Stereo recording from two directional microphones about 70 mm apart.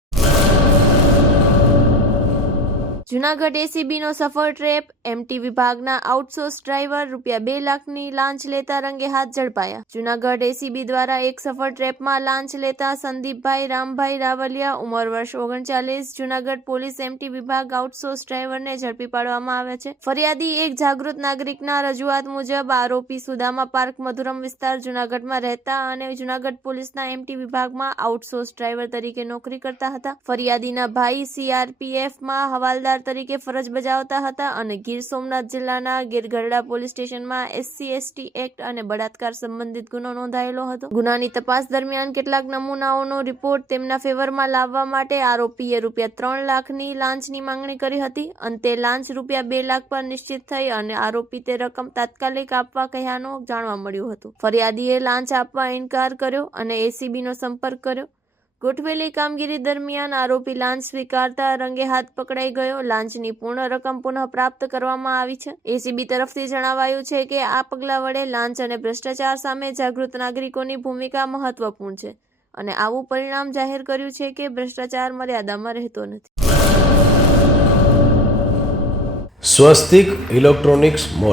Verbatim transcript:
જૂનાગઢ એસીબીનો સફળ trap. MT વિભાગના outsource driver રૂપિયા બે લાખની લાંચ લેતા રંગે હાથ ઝડપાયા. જૂનાગઢ એસીબી દ્વારા એક સફળ ટ્રેપમાં લાંચ લેતા સંદીપભાઈ રામભાઈ રાવલિયા ઉંમર વર્ષ ઓગણચાલીસ જૂનાગઢ પોલીસ એમટી વિભાગ આઉટસોર્સ ડ્રાઈવરને ઝડપી પાડવામાં આવ્યા છે. ફરિયાદી એક જાગૃત નાગરિકના રજૂઆત મુજબ આરોપી સુદામા પાર્ક મધુરમ વિસ્તાર જૂનાગઢમાં રહેતા અને જૂનાગઢ પોલીસના એમટી વિભાગમાં આઉટસોર્સ ડ્રાઈવર તરીકે નોકરી કરતા હતા. ફરિયાદીના ભાઈ સીઆરપીએફમાં હવાલદાર તરીકે ફરજ બજાવતા હતા અને ગીર સોમનાથ જિલ્લાના ગીરગઢડા પોલીસ સ્ટેશનમાં એસસી એસટી એક્ટ અને બળાત્કાર સંબંધિત ગુનો નોંધાયેલો હતો. ગુનાની તપાસ દરમિયાન કેટલાક નમૂનાઓનો રિપોર્ટ તેમના ફેવરમાં લાવવા માટે આરોપીએ રૂપિયા ત્રણ લાખની લાંચની માંગણી કરી હતી. અંતે લાંચ રૂપિયા બે લાખ પર નિશ્ચિત થઈ અને આરોપી તે રકમ તાત્કાલિક આપવા કહ્યાનું જાણવા મળ્યું હતું. ફરિયાદીએ લાંચ આપવા ઇનકાર કર્યો અને એસીબીનો સંપર્ક કર્યો. ગોઠવેલી કામગીરી દરમિયાન આરોપી લાંચ સ્વીકારતા રંગે હાથ પકડાઈ ગયો. લાંચની પૂર્ણ રકમ પુનઃ પ્રાપ્ત કરવામાં આવી છે. એસીબી તરફથી જણાવાયું છે કે આ પગલા વડે લાંચ અને ભ્રષ્ટાચાર સામે જાગૃત નાગરિકોની ભૂમિકા મહત્વપૂર્ણ છે અને આવું પરિણામ જાહેર કર્યું છે કે ભ્રષ્ટાચાર મર્યાદામાં રહેતો નથી. સ્વસ્તિક ઇલેક્ટ્રોનિક્સ મોલ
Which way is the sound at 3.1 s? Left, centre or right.
Right.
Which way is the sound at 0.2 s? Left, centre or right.
Centre.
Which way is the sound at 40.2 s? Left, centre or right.
Right.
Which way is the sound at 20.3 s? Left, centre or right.
Right.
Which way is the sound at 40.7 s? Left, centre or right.
Right.